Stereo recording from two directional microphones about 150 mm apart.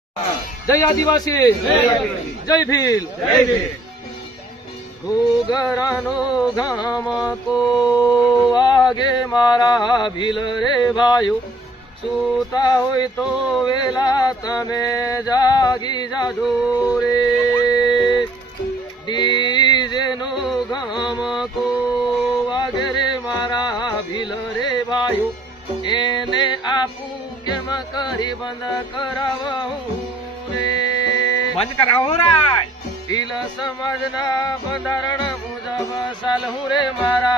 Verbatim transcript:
जय आदिवासी, जय भील. ઘોઘરાનો ઘામકો વાગે મારા ભીલ રે ભાઈઓ, સૂતા હોય તો વેલા તમે જાગી જાજો રે. ડીજે નો ઘામકો વાગે રે મારા ભીલ રે ભાઈઓ, એને આપું કેમ કરી બંધ કરાવું રે. બંધ કરાવો રાય. ભીલ સમાજના બંધારણ મુજબ સાલ હું રે મારા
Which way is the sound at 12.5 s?
25° left (ahead or behind).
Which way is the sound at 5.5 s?
25° left (ahead or behind).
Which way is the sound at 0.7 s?
20° left (ahead or behind).